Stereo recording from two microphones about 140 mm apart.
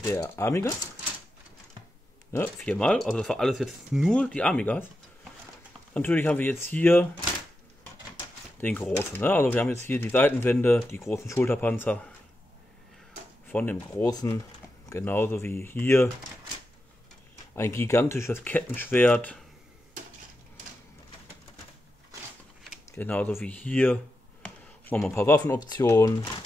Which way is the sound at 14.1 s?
25° left (ahead or behind).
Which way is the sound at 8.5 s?
10° left (ahead or behind).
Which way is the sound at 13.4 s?
10° left (ahead or behind).